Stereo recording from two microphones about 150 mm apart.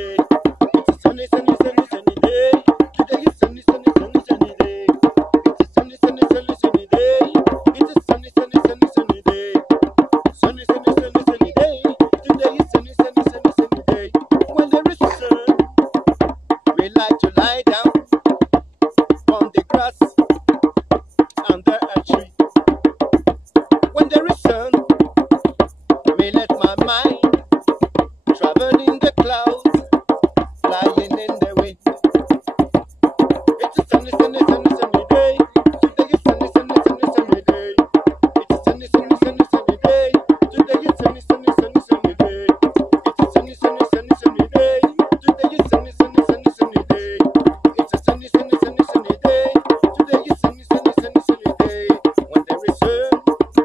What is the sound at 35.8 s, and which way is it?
Music, 10° right (ahead or behind).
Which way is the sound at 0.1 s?
15° right (ahead or behind).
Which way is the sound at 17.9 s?
15° right (ahead or behind).